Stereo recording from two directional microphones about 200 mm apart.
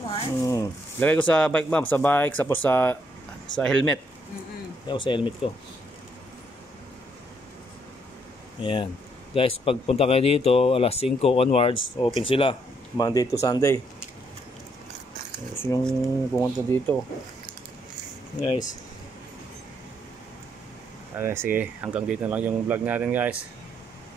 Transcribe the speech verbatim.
Mm. Lagay ko sa bike ma'am, sa bike, tapos sa sa helmet. Mm-hmm. Lagay ko sa helmet ko. Ayan. Guys, pagpunta kayo dito, alas singko onwards, open sila. Monday to Sunday. Gusto yung pumunta dito. Guys. Okay, sige. Hanggang dito lang yung vlog natin guys.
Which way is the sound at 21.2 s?
10° right (ahead or behind).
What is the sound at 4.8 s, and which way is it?
Speech, 25° left (ahead or behind).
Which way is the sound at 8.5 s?
25° left (ahead or behind).